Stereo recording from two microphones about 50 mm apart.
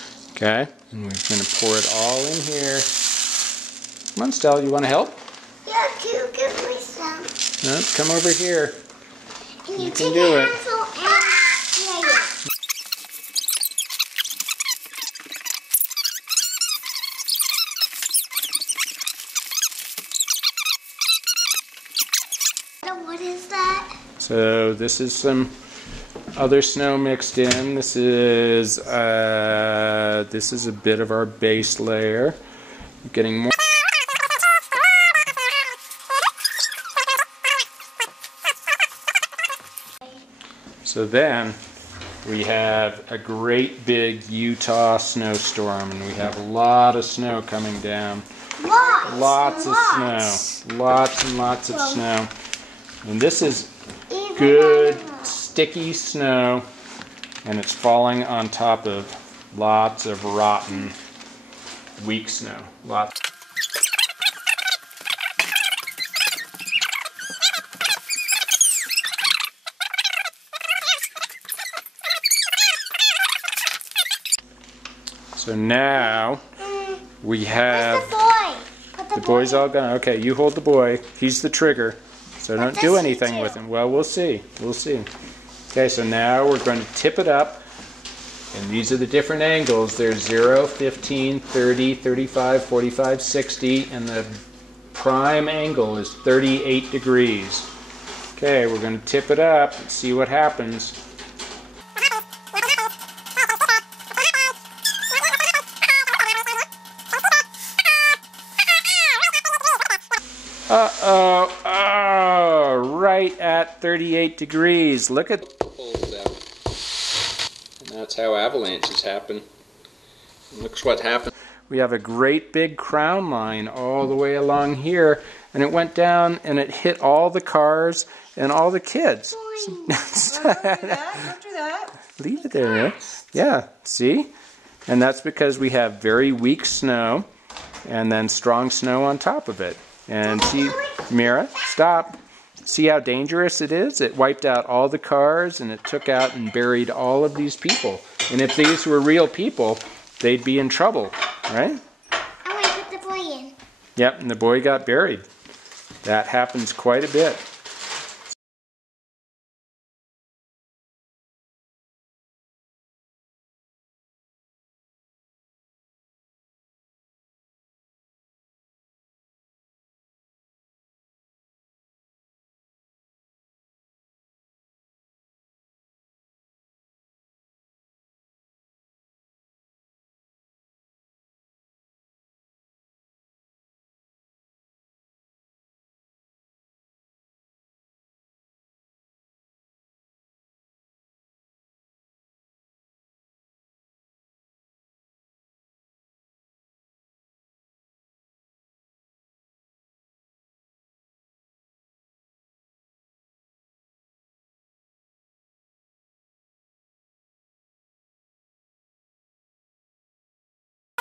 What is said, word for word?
Okay, and we're going to pour it all in here. Come on, Stella, you want to help? Yeah, you give me some. No, come over here. Can you, you can do it. What is that? So this is some other snow mixed in. This is uh, this is a bit of our base layer. Getting more. So then we have a great big Utah snowstorm, and we have a lot of snow coming down. Lots, lots of lots. snow, lots and lots of well, snow. And this is good, sticky snow, and it's falling on top of lots of rotten, weak snow. Lots. So now we have the boy. Put the, the boy. boy's all gone. Okay, you hold the boy. He's the trigger. So don't do anything with him. Well, we'll see. We'll see. Okay, so now we're going to tip it up. And these are the different angles. There's zero, fifteen, thirty, thirty-five, forty-five, sixty. And the prime angle is thirty-eight degrees. Okay, we're going to tip it up and see what happens. Uh-oh. Right at thirty-eight degrees. Look at that. And that's how avalanches happen. Looks what happened. We have a great big crown line all the way along here, and it went down and it hit all the cars and all the kids. Don't do that. Don't do that. Leave it there. Yeah. yeah. See? And that's because we have very weak snow and then strong snow on top of it. And see, Mira, stop. See how dangerous it is? It wiped out all the cars, and it took out and buried all of these people. And if these were real people, they'd be in trouble, right? I'm going to put the boy in. Yep, and the boy got buried. That happens quite a bit.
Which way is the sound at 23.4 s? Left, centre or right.
Centre.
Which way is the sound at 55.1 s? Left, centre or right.
Right.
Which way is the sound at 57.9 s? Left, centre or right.
Right.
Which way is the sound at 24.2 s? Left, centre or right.
Right.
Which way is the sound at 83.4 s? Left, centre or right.
Right.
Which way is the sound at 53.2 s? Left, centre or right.
Right.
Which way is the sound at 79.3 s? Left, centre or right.
Right.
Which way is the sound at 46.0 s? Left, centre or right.
Right.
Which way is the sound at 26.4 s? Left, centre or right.
Right.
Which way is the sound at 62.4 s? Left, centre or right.
Centre.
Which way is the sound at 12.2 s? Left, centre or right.
Centre.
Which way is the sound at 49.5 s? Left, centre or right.
Right.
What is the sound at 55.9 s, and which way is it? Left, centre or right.
Speech, right.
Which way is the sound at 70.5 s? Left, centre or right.
Centre.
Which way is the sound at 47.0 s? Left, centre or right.
Right.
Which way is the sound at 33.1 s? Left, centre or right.
Right.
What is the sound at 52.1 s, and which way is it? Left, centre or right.
Speech, centre.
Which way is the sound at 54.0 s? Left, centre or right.
Right.